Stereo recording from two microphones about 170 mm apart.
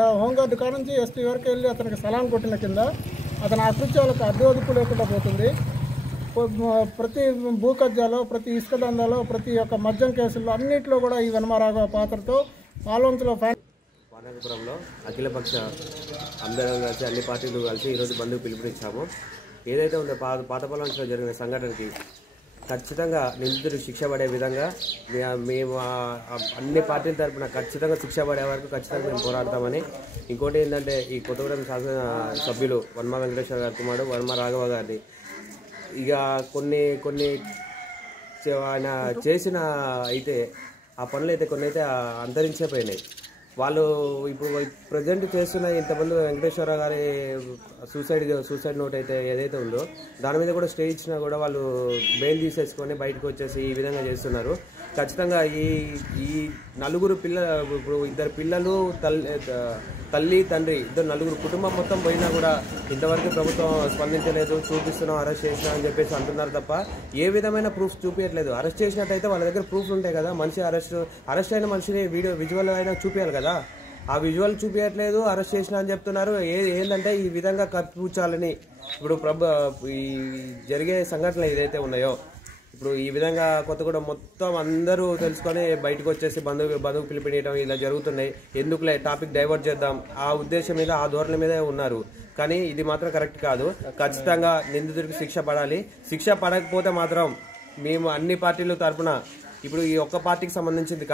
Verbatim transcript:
Home guard కాడ నుంచి SP వరకు వెళ్ళి అతనికి సలాం కొట్టిన కింద అతని అకృత్యాలకు అడ్డు అదుపు లేకుండా పోతుంది. ప్రతి భూ కబ్జాలో, ప్రతి ఇసుక దందాలో, ప్రతి ఒక్క మద్యం కేసుల్లో అన్నింటిలో కూడా ఈ వనమారాఘవ పాత్రతో పాల్వంతులో వానరపురంలో అఖిలపక్ష అందరం కలిసి అన్ని పార్టీలు కలిసి ఈరోజు బంధుకు పిలుపునిచ్చాము. ఏదైతే ఉందో పా పాత పాలవంచలో జరిగిన సంఘటనకి ఖచ్చితంగా నిందితుడు శిక్ష పడే విధంగా మేము అన్ని పార్టీల తరఫున ఖచ్చితంగా శిక్ష పడే వరకు ఖచ్చితంగా మేము పోరాడతామని. ఇంకోటి ఏంటంటే ఈ కొత్తగూడెం శాసన సభ్యులు వర్మ వెంకటేశ్వర గారి కుమారుడు వర్మ రాఘవ గారిని ఇక కొన్ని కొన్ని ఆయన చేసిన అయితే ఆ పనులు అయితే కొన్ని అయితే అంతరించిపోయినాయి. వాళ్ళు ఇప్పుడు ప్రజెంట్ చేస్తున్న ఇంతమంది వెంకటేశ్వర గారి సూసైడ్ సూసైడ్ నోట్ అయితే ఏదైతే ఉందో దాని మీద కూడా స్టే ఇచ్చినా కూడా వాళ్ళు బెయిల్ తీసేసుకొని బయటకు వచ్చేసి ఈ విధంగా చేస్తున్నారు. ఖచ్చితంగా ఈ ఈ నలుగురు పిల్ల ఇప్పుడు ఇద్దరు పిల్లలు తల్లి తల్లి తండ్రి ఇద్దరు నలుగురు కుటుంబం మొత్తం పోయినా కూడా ఇంతవరకు ప్రభుత్వం స్పందించలేదు. చూపిస్తున్నాం, అరెస్ట్ చేసినా అని చెప్పేసి అంటున్నారు తప్ప ఏ విధమైన ప్రూఫ్ చూపించట్లేదు. అరెస్ట్ చేసినట్టయితే వాళ్ళ దగ్గర ప్రూఫ్లు ఉంటాయి కదా. మనిషి అరెస్ట్ అరెస్ట్ అయిన మనిషిని వీడియో విజువల్ అయినా చూపించాలి కదా. ఆ విజువల్ చూపించట్లేదు, అరెస్ట్ చేసినా అని చెప్తున్నారు. ఏ ఏంటంటే ఈ విధంగా కప్పిపుచ్చాలని ఇప్పుడు ప్రభు ఈ జరిగే సంఘటనలు ఏదైతే ఉన్నాయో ఇప్పుడు ఈ విధంగా కొత్తగూడెం మొత్తం అందరూ తెలుసుకొని బయటకు వచ్చేసి బంధువు బంధువు పిలిపియడం ఇలా జరుగుతున్నాయి. ఎందుకులే టాపిక్ డైవర్ట్ చేద్దాం ఆ ఉద్దేశం మీద ఆ ధోరణి మీదే ఉన్నారు. కానీ ఇది మాత్రం కరెక్ట్ కాదు. ఖచ్చితంగా నిందితుడికి శిక్ష పడాలి. శిక్ష పడకపోతే మాత్రం మేము అన్ని పార్టీల తరఫున ఇప్పుడు ఈ ఒక్క పార్టీకి సంబంధించింది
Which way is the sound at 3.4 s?
40° left (ahead or behind).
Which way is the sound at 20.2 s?
15° left (ahead or behind).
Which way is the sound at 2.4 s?
15° left (ahead or behind).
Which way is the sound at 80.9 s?
15° left (ahead or behind).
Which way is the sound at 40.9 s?
20° left (ahead or behind).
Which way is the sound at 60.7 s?
15° left (ahead or behind).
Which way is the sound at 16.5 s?
20° left (ahead or behind).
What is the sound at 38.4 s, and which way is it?
Speech, 15° left (ahead or behind).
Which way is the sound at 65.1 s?
15° left (ahead or behind).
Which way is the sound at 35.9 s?
15° left (ahead or behind).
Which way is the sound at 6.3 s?
10° left (ahead or behind).